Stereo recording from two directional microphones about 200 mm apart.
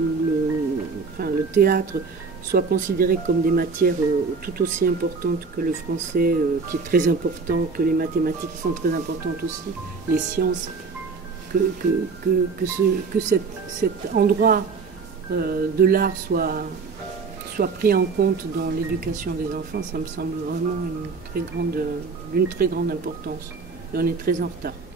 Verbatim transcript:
le, enfin, le théâtre soit considéré comme des matières euh, tout aussi importantes que le français, euh, qui est très important, que les mathématiques sont très importantes aussi, les sciences, que, que, que, que, ce, que cet, cet endroit euh, de l'art soit, soit pris en compte dans l'éducation des enfants, ça me semble vraiment une très grande, d'une très grande importance. Et on est très en retard.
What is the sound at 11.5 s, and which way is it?
Speech, 45° right (ahead or behind).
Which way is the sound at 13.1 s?
45° right (ahead or behind).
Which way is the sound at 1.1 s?
50° right (ahead or behind).